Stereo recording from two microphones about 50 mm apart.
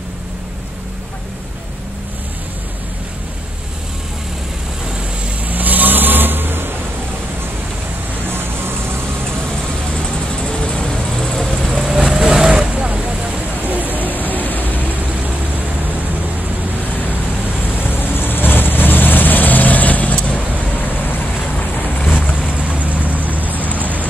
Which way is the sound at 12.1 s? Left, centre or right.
Centre.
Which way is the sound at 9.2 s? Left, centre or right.
Centre.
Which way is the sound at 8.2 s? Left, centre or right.
Right.